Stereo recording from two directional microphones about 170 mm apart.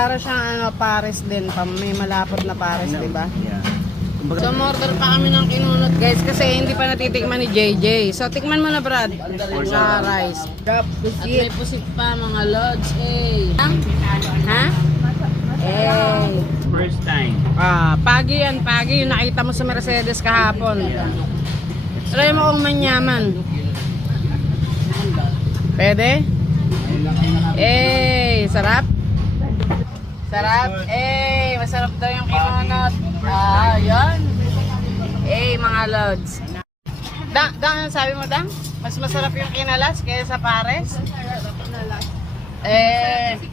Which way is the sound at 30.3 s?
5° right (ahead or behind).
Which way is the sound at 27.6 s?
5° right (ahead or behind).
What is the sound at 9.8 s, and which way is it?
Speech, 20° left (ahead or behind).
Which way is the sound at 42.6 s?
Centre (ahead or behind).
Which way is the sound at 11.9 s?
25° left (ahead or behind).